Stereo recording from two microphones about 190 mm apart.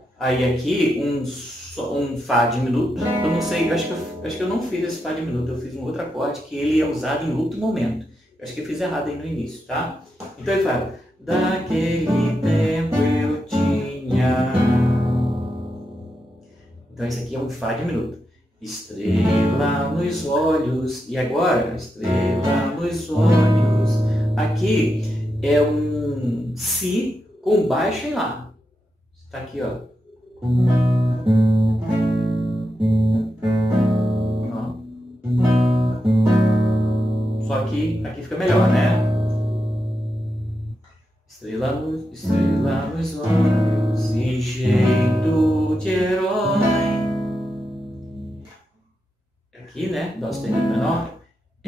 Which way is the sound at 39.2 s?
25° right (ahead or behind).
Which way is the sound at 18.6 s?
Centre (ahead or behind).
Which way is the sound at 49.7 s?
Centre (ahead or behind).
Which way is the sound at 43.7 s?
Centre (ahead or behind).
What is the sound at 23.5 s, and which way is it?
Music, centre (ahead or behind).